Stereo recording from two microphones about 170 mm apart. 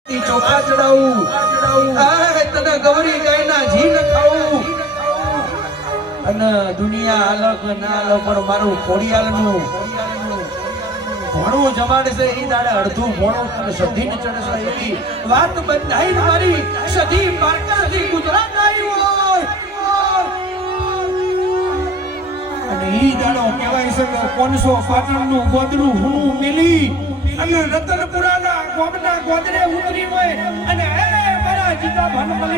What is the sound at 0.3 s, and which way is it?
Music, 20° right (ahead or behind).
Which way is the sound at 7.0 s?
25° right (ahead or behind).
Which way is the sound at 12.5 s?
20° right (ahead or behind).